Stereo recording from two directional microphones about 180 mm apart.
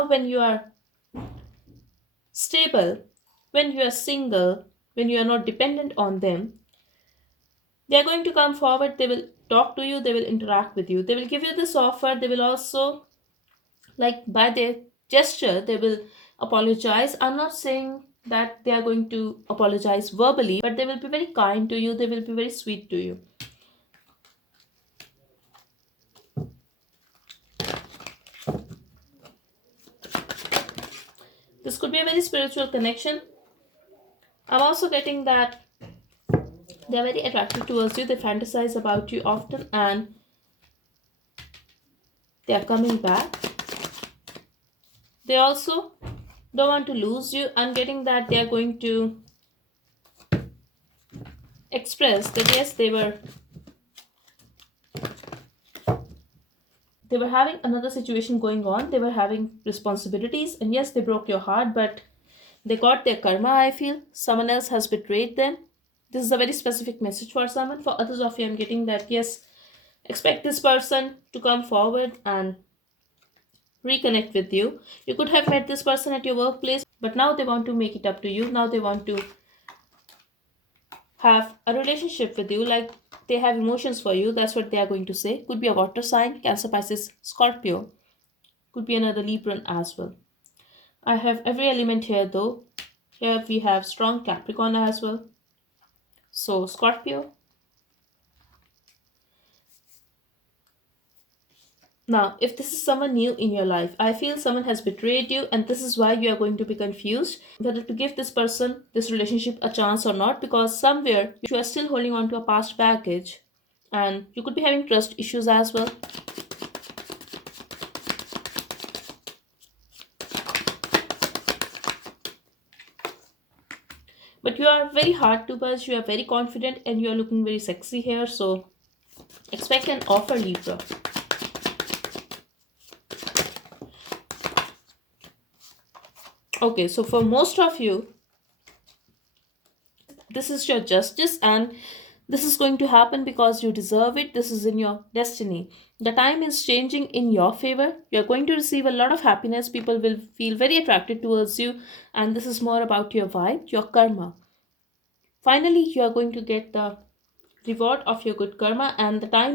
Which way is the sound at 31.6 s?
40° left (ahead or behind).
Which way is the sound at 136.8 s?
40° left (ahead or behind).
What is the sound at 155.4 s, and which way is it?
A woman's voice, 40° left (ahead or behind).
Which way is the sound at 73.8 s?
45° left (ahead or behind).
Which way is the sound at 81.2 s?
40° left (ahead or behind).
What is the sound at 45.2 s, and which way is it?
Speech, 40° left (ahead or behind).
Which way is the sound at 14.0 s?
40° left (ahead or behind).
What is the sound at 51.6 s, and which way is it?
Speech, 40° left (ahead or behind).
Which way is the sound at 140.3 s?
40° left (ahead or behind).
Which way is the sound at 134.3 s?
30° left (ahead or behind).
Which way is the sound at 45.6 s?
40° left (ahead or behind).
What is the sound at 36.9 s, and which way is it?
Speech, 40° left (ahead or behind).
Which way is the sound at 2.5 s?
40° left (ahead or behind).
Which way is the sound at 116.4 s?
25° left (ahead or behind).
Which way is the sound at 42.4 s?
45° left (ahead or behind).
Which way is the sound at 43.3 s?
30° left (ahead or behind).